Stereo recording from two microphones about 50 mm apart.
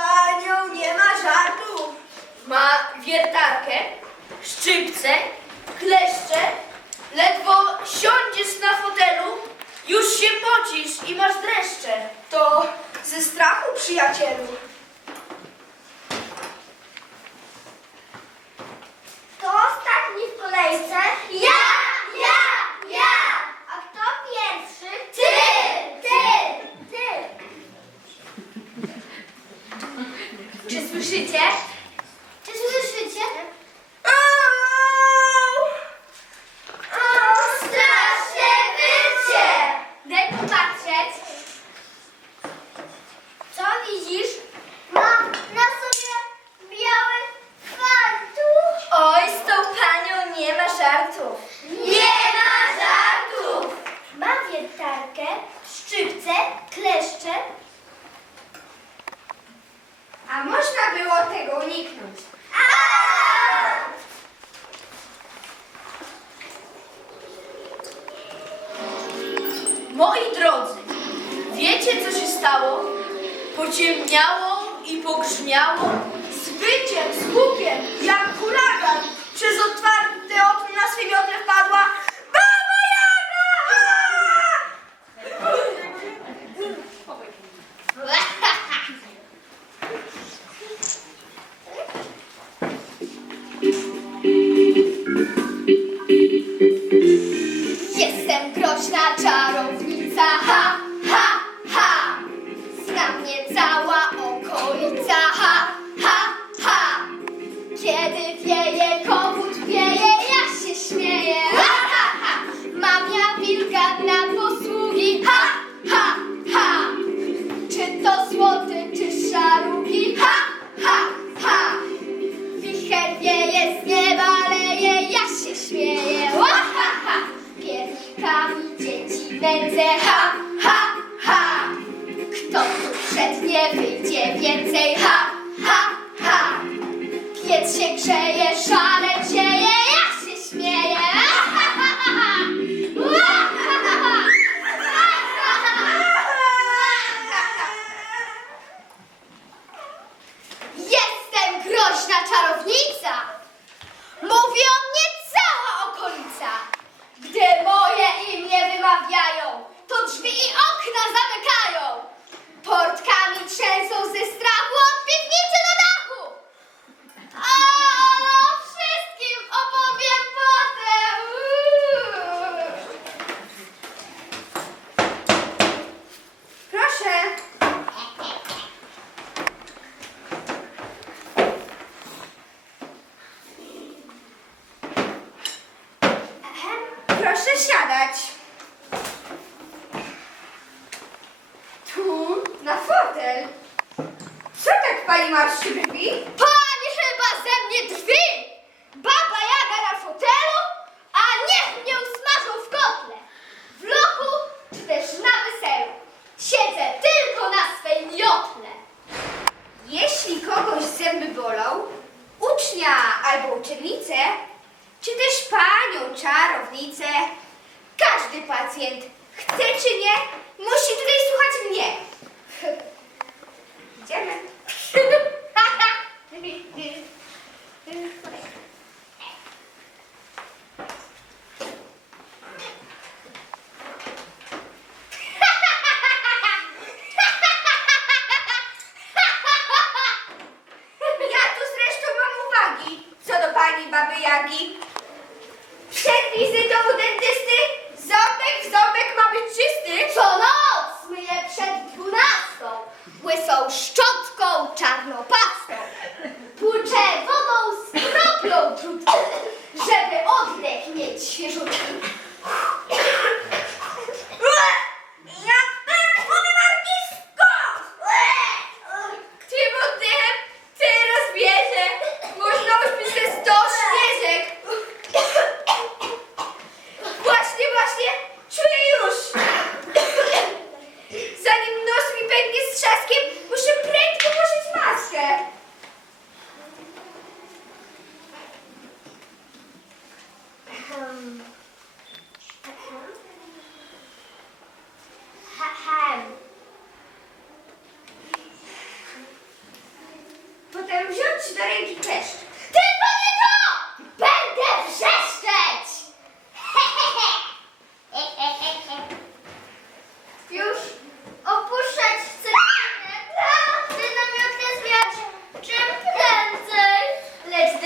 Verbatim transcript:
Panią nie ma żartów. Ma wiertarkę, szczypce, kleszcze, ledwo siądziesz na fotelu, już się pocisz i masz dreszcze. To ze strachu, przyjacielu. Kto ostatni w kolejce? Ja! Ja! Ja! A kto pierwszy? Ty! Ty! Ty! Czy słyszycie? Czy słyszycie? O! O! Straszne wycie! Daj popatrzeć. Co widzisz? Mam na sobie biały fartuch. Oj, z tą panią nie ma żartów. Nie ma żartów! Ma wiertarkę, szczypce, kleszcze. A można było tego uniknąć. Moi drodzy, wiecie, co się stało? Pociemniało i pogrzmiało z wyciem, z hukiem, jak huragan. Przez otwarte okno na swe miotle wpadła Baba Jaga! Jestem groźna czarownica, ha, ha, ha. Zna mnie cała okolica, ha, ha, ha. Kiedy wieje, kowód wieje, ja się śmieję, ha, ha, ha. Mam ja wilka na posługi, ha, ha, ha. Czy to złoty, czy szarugi, ha, ha, ha. Wicher wieje, z nieba leje, ja się śmieję, ha, ha, ha. Piernikami dzieci nędzę, ha, ha, ha. Kto tu przed nie wyjdzie więcej, ha, ha, ha. Piec się grzeje, szale dzieje, ja się śmieję, ha, ha, ha, ha. Jestem groźna czarownica. Mówi o mnie cała okolica. Gdy moje imię wymawiają, to drzwi i okna zamykają. Portkami trzęsą ze strachu od piwnicy do dachu. A no wszystkim opowiem potem. Proszę. Proszę siadać. Tu na fotel. Co tak pani marszczy brwi? Pani chyba ze mnie drwi! Baba Jaga na fotelu, a niech mnie usmażą w kotle. W lochu czy też na weselu. Siedzę tylko na swej miotle. Jeśli kogoś zęby bolą, ucznia albo uczennicę, czy też panią czarownicę, każdy pacjent, chce czy nie, musi tutaj słuchać mnie. Idziemy. Ja tu zresztą mam uwagi co do pani Baby Jagi. Przed wizytą u dentysty ząbek w ząbek ma być czysty. Co noc myję przed dwunastą, łysą szczotką, czarną pastą. Płuczę wodą z kroplą trutką, żeby oddech mieć świeżutki. Jak czerwony markisko! Tym oddechem teraz bierze. Można uśpić się sto śnieżek. Właśnie, właśnie, czuję już. Zanim nos mi pęknie z trzaskiem, muszę prędko włożyć maskę. Potem wziąć do ręki kleszcz. Tylko nie to! Będę wrzeszczeć! Już opuszczać chcę ty na miotkę zwiać czym prędzej. Lecz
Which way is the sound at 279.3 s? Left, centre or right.
Right.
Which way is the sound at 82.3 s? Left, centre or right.
Centre.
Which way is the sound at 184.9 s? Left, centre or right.
Centre.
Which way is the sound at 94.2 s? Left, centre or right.
Right.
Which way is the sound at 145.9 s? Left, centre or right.
Centre.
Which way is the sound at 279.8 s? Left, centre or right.
Centre.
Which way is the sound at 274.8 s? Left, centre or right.
Centre.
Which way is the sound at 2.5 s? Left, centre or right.
Centre.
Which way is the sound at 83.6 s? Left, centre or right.
Centre.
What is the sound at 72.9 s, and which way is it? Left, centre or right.
Music, right.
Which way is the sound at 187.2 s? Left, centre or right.
Right.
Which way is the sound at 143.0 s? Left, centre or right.
Centre.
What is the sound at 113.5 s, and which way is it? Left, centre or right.
Child singing, centre.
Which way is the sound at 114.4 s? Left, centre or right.
Centre.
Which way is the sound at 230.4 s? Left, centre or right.
Centre.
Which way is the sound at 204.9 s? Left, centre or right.
Centre.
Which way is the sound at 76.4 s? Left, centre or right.
Centre.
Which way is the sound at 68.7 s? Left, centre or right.
Right.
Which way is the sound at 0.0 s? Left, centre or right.
Centre.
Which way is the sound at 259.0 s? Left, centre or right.
Centre.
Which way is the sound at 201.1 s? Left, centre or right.
Centre.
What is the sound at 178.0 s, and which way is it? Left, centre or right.
Music, centre.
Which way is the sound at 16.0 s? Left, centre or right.
Centre.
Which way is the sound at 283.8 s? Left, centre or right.
Centre.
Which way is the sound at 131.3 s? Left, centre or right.
Centre.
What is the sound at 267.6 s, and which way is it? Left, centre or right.
Crying, centre.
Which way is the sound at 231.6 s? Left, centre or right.
Centre.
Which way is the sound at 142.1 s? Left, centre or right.
Centre.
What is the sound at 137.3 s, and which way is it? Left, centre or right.
Child singing, centre.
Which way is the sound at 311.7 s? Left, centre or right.
Left.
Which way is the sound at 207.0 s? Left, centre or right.
Centre.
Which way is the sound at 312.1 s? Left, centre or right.
Centre.